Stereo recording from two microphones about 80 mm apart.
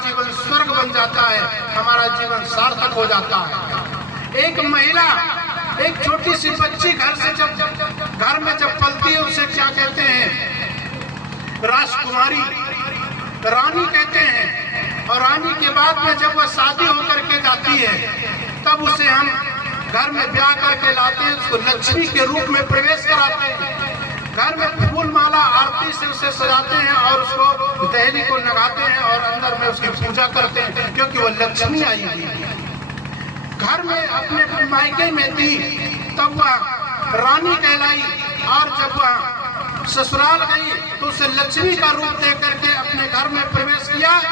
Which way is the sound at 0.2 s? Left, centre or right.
Left.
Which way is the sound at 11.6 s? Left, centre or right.
Left.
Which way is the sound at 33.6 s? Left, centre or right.
Left.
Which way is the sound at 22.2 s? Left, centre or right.
Left.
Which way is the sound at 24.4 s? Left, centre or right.
Left.